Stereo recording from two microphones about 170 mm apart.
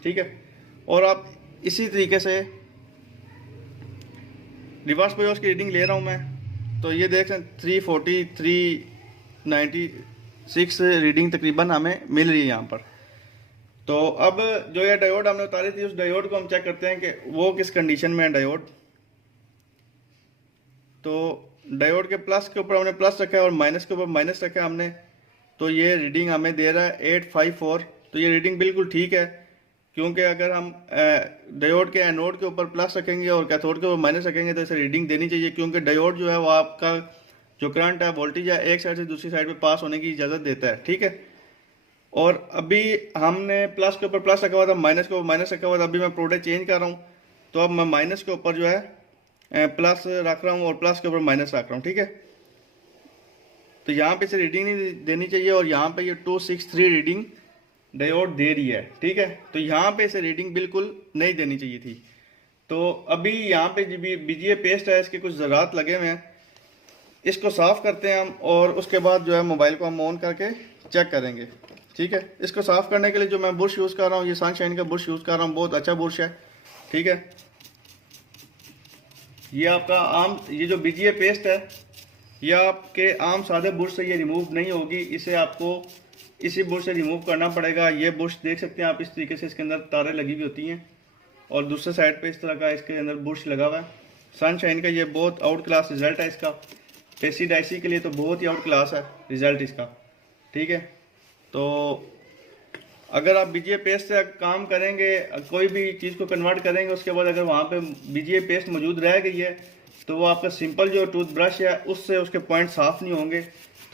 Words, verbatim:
ठीक है। और आप इसी तरीके से रिवर्स पोयोस की रीडिंग ले रहा हूँ मैं, तो ये देख लें three forty three ninety six reading तकरीबन हमें मिल रही है यहाँ पर। तो अब जो ये डायोड हमने उतारी थी, उस डायोड को हम चेक करते हैं कि वो किस कंडीशन में है डायोड। तो डायोड के प्लस के ऊपर हमने प्लस रखा है और माइनस के ऊपर माइनस रखा है हमने, तो ये रीडिंग हमें दे रहा है एट फाइव फोर। तो ये रीडिंग बिल्कुल ठीक है, क्योंकि अगर हम डायोड के एनोड के ऊपर प्लस रखेंगे और कैथोड के ऊपर माइनस रखेंगे तो इसे रीडिंग देनी चाहिए, क्योंकि डायोड जो है वो आपका जो करंट है वोल्टेज है एक साइड से दूसरी साइड पे पास होने की इजाज़त देता है, ठीक है। और अभी हमने प्लस के ऊपर प्लस रखा हुआ था, माइनस के ऊपर माइनस रखा हुआ था, अभी मैं प्रोडक्ट चेंज कर रहा हूँ, तो अब मैं माइनस के ऊपर जो है प्लस रख रहा हूँ और प्लस के ऊपर माइनस रख रहा हूँ, ठीक है। तो यहाँ पे इसे रीडिंग नहीं देनी चाहिए और यहाँ पे ये to six three reading diode दे रही है, ठीक है। तो यहाँ पे इसे रीडिंग बिल्कुल नहीं देनी चाहिए थी। तो अभी यहाँ पे बीजीए पेस्ट है, इसके कुछ ज़रात लगे हुए हैं, इसको साफ़ करते हैं हम और उसके बाद जो है मोबाइल को हम ऑन करके चेक करेंगे, ठीक है। इसको साफ़ करने के लिए जो मैं बुरश यूज़ कर रहा हूँ, ये सनशाइन का बुरश यूज़ कर रहा हूँ, बहुत अच्छा बुरश है, ठीक है। ये आपका आम ये जो बीजीए पेस्ट है ये आपके आम सादे बुरश से ये रिमूव नहीं होगी, इसे आपको इसी बुरश से रिमूव करना पड़ेगा। ये बुरश देख सकते हैं आप, इस तरीके से इसके अंदर तारें लगी हुई होती हैं और दूसरे साइड पे इस तरह का इसके अंदर बुरश लगा हुआ है। सनशाइन का ये बहुत आउट क्लास रिजल्ट है इसका, पेसिड आईसी के लिए तो बहुत ही आउट क्लास है रिजल्ट इसका, ठीक है। तो अगर आप बीजीए पेस्ट से काम करेंगे, कोई भी चीज़ को कन्वर्ट करेंगे, उसके बाद अगर वहाँ पे बीजीए पेस्ट मौजूद रह गई है तो वो आपका सिंपल जो टूथ ब्रश है उससे उसके पॉइंट साफ़ नहीं होंगे।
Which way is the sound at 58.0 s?
45° right (ahead or behind).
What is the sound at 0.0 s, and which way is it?
A man's voice, 40° right (ahead or behind).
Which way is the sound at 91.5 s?
45° right (ahead or behind).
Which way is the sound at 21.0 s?
40° right (ahead or behind).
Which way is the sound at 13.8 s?
40° right (ahead or behind).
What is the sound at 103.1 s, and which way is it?
A man's voice, 40° right (ahead or behind).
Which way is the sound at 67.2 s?
45° right (ahead or behind).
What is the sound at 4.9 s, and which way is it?
A man's voice, 40° right (ahead or behind).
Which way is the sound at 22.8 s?
40° right (ahead or behind).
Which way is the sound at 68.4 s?
40° right (ahead or behind).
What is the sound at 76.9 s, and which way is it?
Speech, 40° right (ahead or behind).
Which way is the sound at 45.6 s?
40° right (ahead or behind).